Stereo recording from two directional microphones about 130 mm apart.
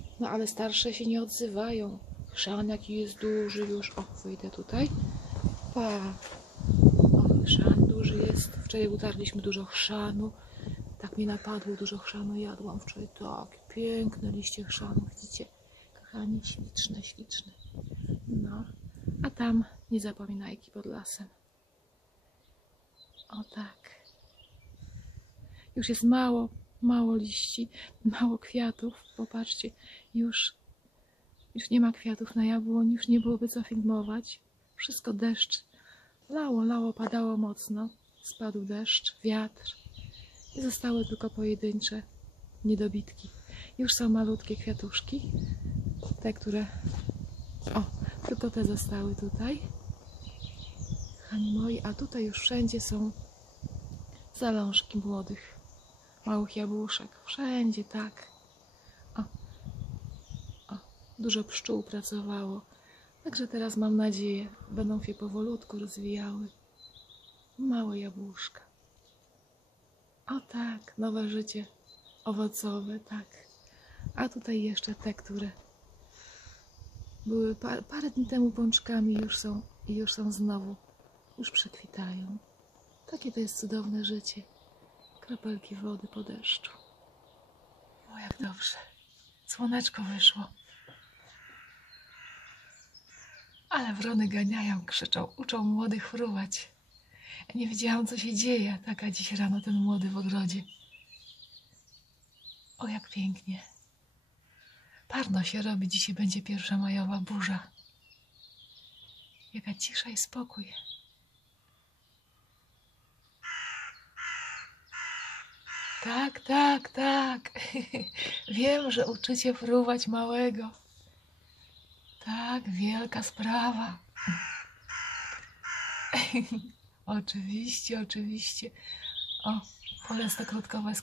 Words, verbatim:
No ale starsze się nie odzywają. Chrzan jaki jest duży już. O, wyjdę tutaj. Pa. O, chrzan duży jest. Wczoraj utarliśmy dużo chrzanu. Tak mi napadło, dużo chrzanu jadłam wczoraj. Tak, piękne liście chrzanu, widzicie? Kochani, śliczne, śliczne. No, a tam niezapominajki pod lasem. O tak. Już jest mało, mało liści, mało kwiatów. Popatrzcie, już, już nie ma kwiatów na jabłoni, już nie byłoby co filmować. Wszystko deszcz. Lało, lało, padało mocno. Spadł deszcz, wiatr. I zostały tylko pojedyncze niedobitki. Już są malutkie kwiatuszki. Te, które... O, tylko te zostały tutaj. Kochani moi, a tutaj już wszędzie są zalążki młodych, małych jabłuszek. Wszędzie, tak. O, o, dużo pszczół pracowało. Także teraz mam nadzieję, będą się powolutku rozwijały małe jabłuszka. O tak, nowe życie owocowe, tak. A tutaj jeszcze te, które były par, parę dni temu pączkami, już są i już są znowu, już przekwitają. Takie to jest cudowne życie. Kropelki wody po deszczu. O, jak dobrze. Słoneczko wyszło. Ale wrony ganiają, krzyczą, uczą młodych fruwać. Ja nie wiedziałam, co się dzieje. Taka dziś rano ten młody w ogrodzie. O, jak pięknie. Parno się robi. Dzisiaj będzie pierwsza majowa burza. Jaka cisza i spokój. Tak, tak, tak. Wiem, że uczycie fruwać małego. Tak, wielka sprawa. Oczywiście, oczywiście. O, pole stokrotkowe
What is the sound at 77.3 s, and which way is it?
Speech, 20° right (ahead or behind).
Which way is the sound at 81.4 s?
25° right (ahead or behind).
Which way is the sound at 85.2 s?
10° right (ahead or behind).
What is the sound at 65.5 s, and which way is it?
Speech, 10° right (ahead or behind).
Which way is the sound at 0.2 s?
10° right (ahead or behind).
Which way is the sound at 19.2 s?
10° right (ahead or behind).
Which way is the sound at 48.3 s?
15° right (ahead or behind).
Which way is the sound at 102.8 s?
Centre (ahead or behind).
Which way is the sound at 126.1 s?
5° right (ahead or behind).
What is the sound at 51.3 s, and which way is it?
Speech, 20° right (ahead or behind).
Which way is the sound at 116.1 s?
Centre (ahead or behind).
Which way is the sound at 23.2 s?
5° right (ahead or behind).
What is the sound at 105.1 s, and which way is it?
Speech, centre (ahead or behind).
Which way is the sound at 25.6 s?
10° right (ahead or behind).